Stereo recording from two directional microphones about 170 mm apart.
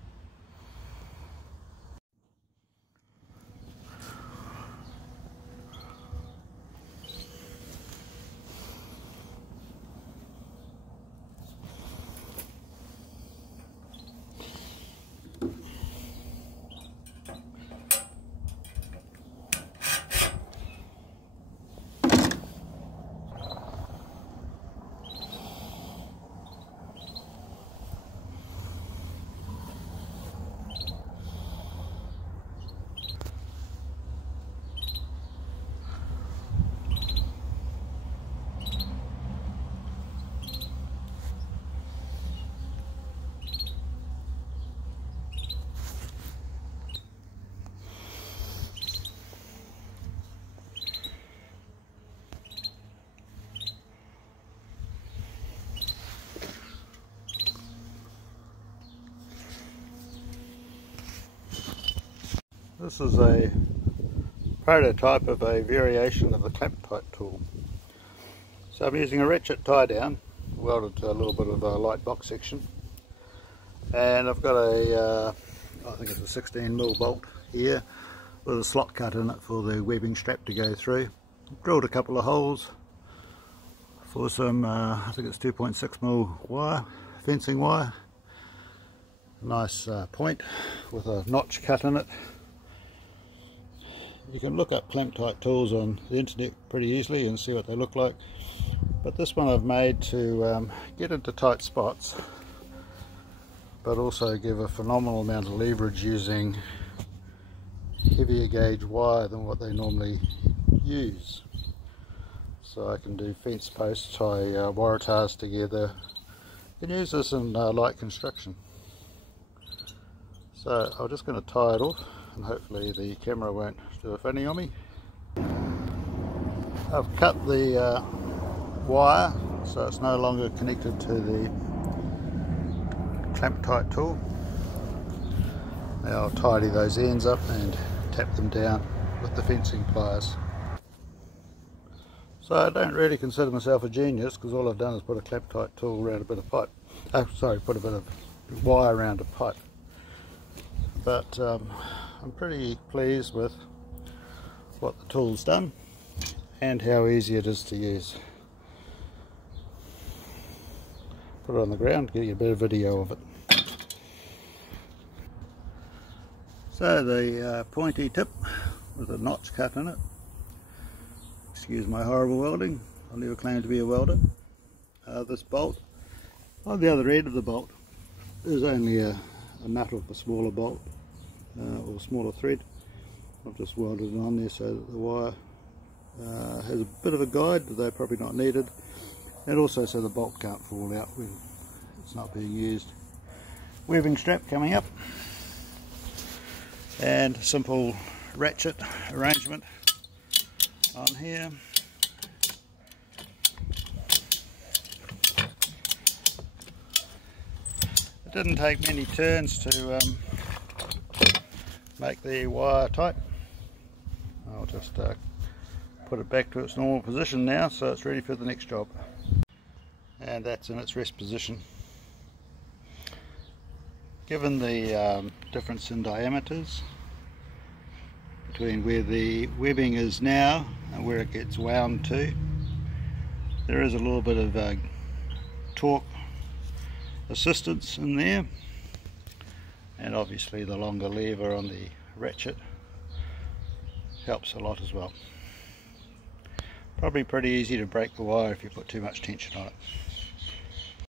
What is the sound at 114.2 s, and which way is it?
Speech, 35° left (ahead or behind).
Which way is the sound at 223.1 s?
5° left (ahead or behind).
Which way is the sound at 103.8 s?
20° left (ahead or behind).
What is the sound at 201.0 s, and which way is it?
Speech, 15° left (ahead or behind).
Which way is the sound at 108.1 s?
30° left (ahead or behind).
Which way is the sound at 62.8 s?
15° left (ahead or behind).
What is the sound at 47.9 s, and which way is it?
Owl, 30° left (ahead or behind).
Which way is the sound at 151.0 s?
30° left (ahead or behind).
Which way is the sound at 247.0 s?
5° left (ahead or behind).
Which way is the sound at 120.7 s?
25° left (ahead or behind).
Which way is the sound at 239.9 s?
10° left (ahead or behind).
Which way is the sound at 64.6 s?
10° left (ahead or behind).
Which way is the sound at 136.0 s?
20° left (ahead or behind).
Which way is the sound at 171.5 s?
20° left (ahead or behind).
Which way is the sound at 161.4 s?
30° left (ahead or behind).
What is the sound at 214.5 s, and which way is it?
Speech, 10° left (ahead or behind).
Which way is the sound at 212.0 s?
Centre (ahead or behind).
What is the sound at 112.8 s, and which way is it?
Speech, 35° left (ahead or behind).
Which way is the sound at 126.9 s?
25° left (ahead or behind).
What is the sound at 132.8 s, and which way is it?
Vehicle, 15° left (ahead or behind).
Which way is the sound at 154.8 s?
35° left (ahead or behind).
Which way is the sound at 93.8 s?
30° left (ahead or behind).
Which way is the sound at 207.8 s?
5° left (ahead or behind).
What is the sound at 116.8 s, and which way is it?
Speech, 30° left (ahead or behind).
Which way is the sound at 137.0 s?
20° left (ahead or behind).